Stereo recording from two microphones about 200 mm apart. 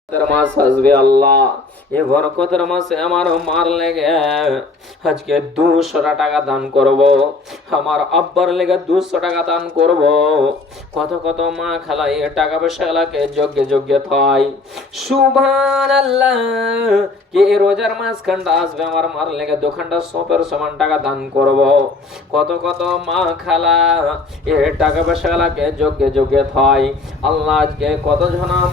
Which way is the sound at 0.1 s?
5° left (ahead or behind).